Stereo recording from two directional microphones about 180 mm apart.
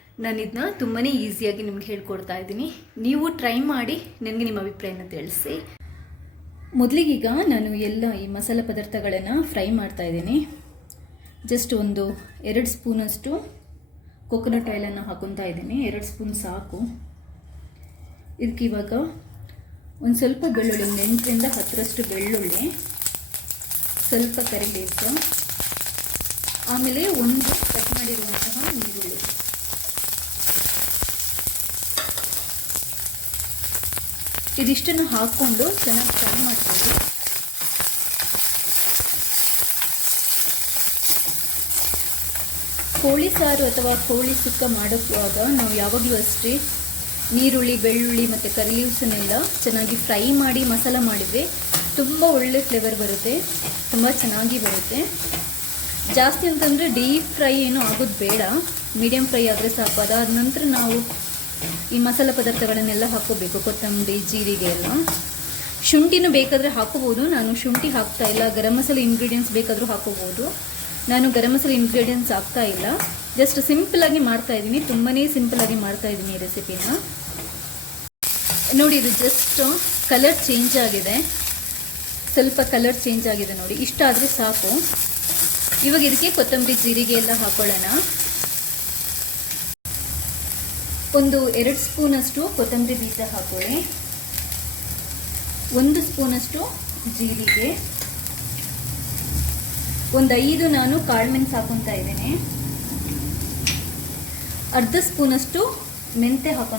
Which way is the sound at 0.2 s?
5° right (ahead or behind).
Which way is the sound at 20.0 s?
50° left (ahead or behind).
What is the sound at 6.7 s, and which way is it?
A woman's voice, 45° left (ahead or behind).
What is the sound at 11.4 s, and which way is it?
A woman's voice, 50° left (ahead or behind).